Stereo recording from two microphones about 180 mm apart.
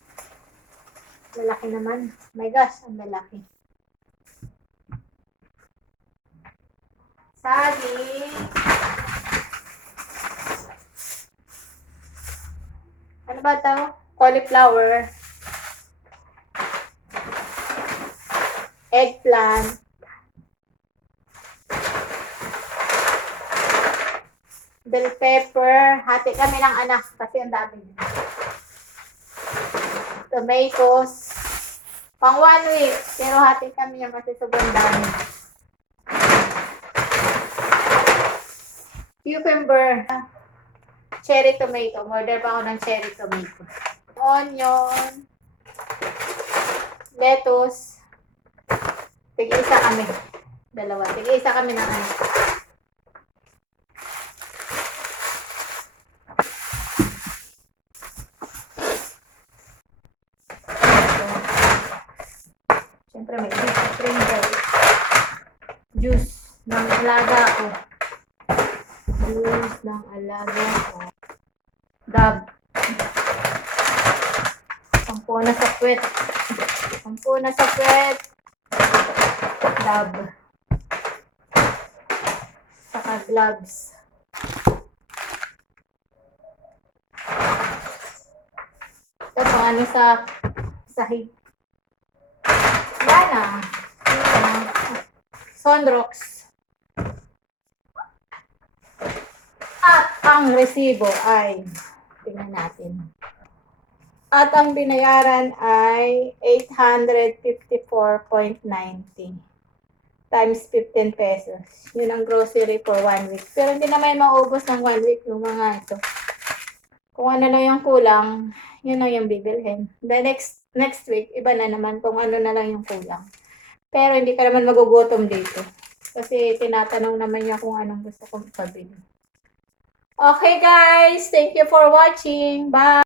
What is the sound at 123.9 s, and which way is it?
Speech, 30° left (ahead or behind).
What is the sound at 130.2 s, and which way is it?
Speech, 25° left (ahead or behind).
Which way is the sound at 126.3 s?
30° left (ahead or behind).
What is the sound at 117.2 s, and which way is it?
A woman's voice, 30° left (ahead or behind).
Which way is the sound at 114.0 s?
30° left (ahead or behind).